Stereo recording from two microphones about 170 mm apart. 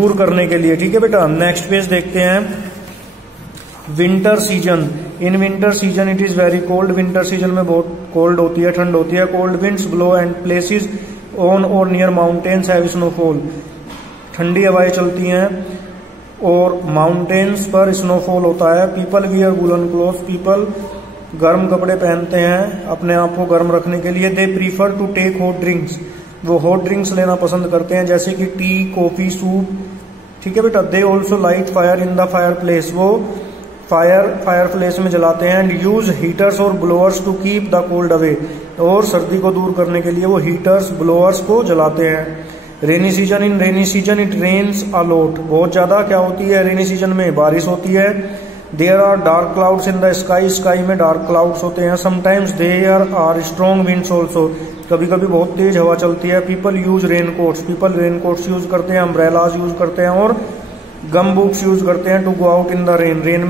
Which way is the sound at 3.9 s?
15° right (ahead or behind).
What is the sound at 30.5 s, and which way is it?
A man's voice, 15° right (ahead or behind).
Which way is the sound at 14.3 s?
10° right (ahead or behind).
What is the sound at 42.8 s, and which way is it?
A man's voice, 15° right (ahead or behind).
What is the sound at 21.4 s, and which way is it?
A man's voice, 15° right (ahead or behind).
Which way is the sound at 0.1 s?
15° right (ahead or behind).